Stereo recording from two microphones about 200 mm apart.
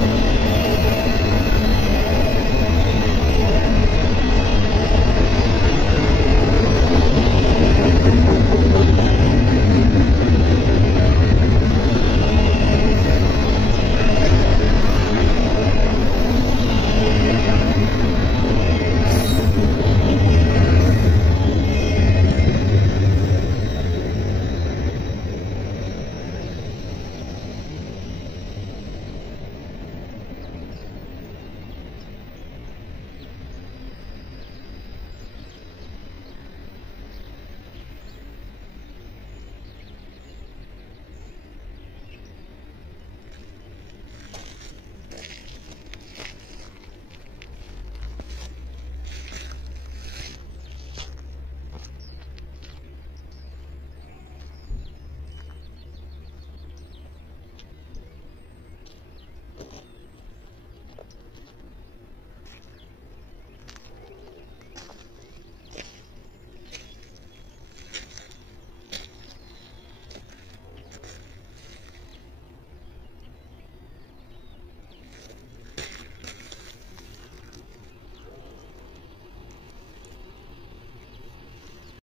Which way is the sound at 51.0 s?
25° right (ahead or behind).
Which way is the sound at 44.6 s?
50° right (ahead or behind).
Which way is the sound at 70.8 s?
65° right (ahead or behind).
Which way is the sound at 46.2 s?
45° right (ahead or behind).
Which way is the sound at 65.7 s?
35° right (ahead or behind).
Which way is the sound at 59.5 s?
30° left (ahead or behind).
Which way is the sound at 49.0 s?
60° right (ahead or behind).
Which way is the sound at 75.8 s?
65° right (ahead or behind).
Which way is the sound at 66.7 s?
55° right (ahead or behind).